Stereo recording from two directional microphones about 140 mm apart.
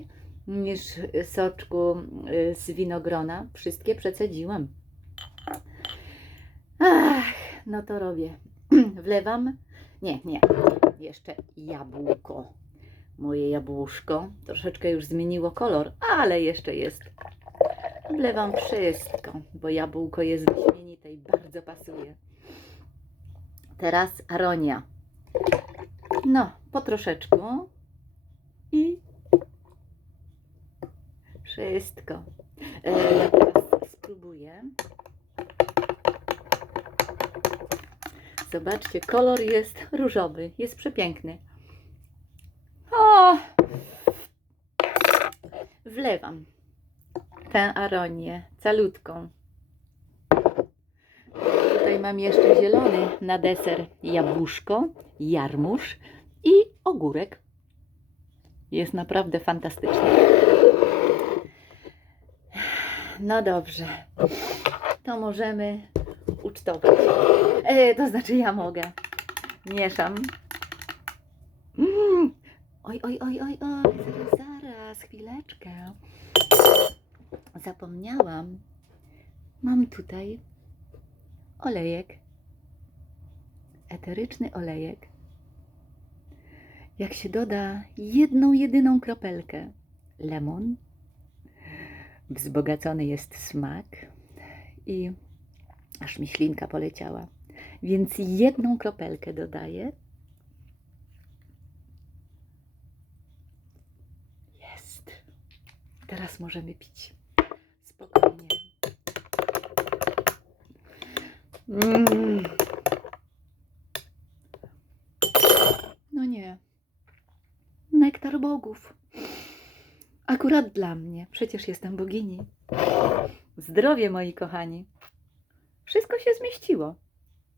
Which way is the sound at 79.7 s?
15° right (ahead or behind).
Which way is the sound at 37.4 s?
15° right (ahead or behind).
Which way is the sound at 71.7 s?
15° right (ahead or behind).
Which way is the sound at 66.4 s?
15° right (ahead or behind).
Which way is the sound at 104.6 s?
20° right (ahead or behind).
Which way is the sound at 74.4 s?
20° right (ahead or behind).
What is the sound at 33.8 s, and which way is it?
Computer keyboard, 15° right (ahead or behind).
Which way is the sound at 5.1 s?
10° right (ahead or behind).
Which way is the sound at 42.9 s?
15° right (ahead or behind).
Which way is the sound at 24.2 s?
25° right (ahead or behind).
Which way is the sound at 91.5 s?
15° right (ahead or behind).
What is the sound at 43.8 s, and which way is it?
Chopping, 15° right (ahead or behind).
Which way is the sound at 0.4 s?
20° right (ahead or behind).